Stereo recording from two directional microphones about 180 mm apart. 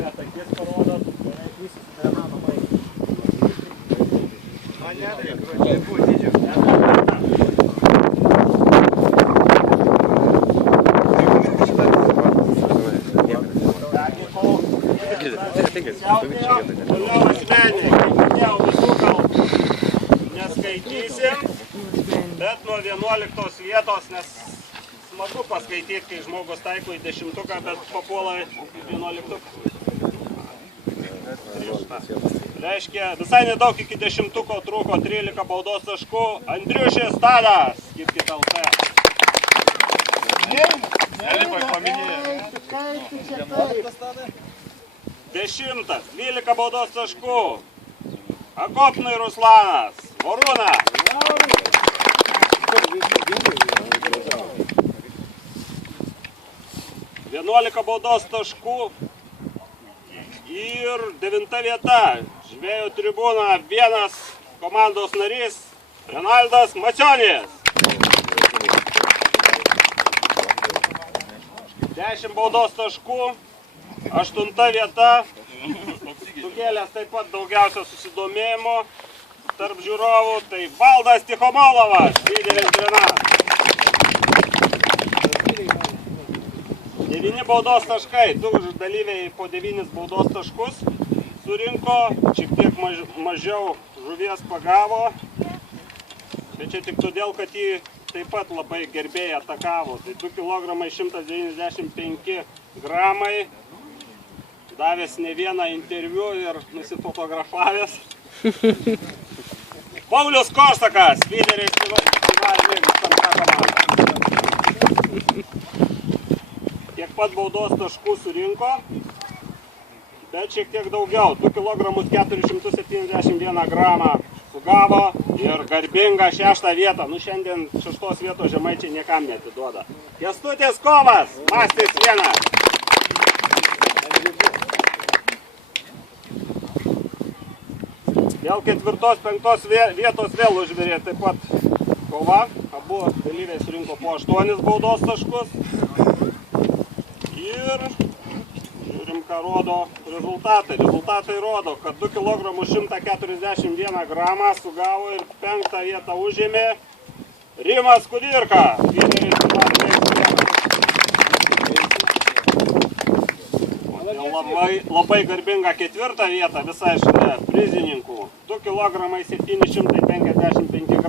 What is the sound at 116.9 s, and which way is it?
Speech, 10° right (ahead or behind).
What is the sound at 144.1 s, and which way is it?
Speech, 5° right (ahead or behind).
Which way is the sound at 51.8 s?
30° left (ahead or behind).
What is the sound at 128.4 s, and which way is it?
Speech, 15° right (ahead or behind).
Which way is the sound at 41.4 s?
20° left (ahead or behind).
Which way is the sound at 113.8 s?
15° left (ahead or behind).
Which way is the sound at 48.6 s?
5° right (ahead or behind).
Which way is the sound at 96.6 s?
5° right (ahead or behind).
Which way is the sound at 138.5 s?
10° right (ahead or behind).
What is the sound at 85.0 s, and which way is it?
Liquid, 45° left (ahead or behind).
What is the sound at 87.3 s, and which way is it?
Speech, 10° right (ahead or behind).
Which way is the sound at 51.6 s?
50° left (ahead or behind).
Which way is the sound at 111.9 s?
45° left (ahead or behind).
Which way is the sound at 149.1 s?
10° right (ahead or behind).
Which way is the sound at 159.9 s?
50° left (ahead or behind).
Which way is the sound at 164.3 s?
10° right (ahead or behind).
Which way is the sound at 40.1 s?
15° right (ahead or behind).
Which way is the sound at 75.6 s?
40° left (ahead or behind).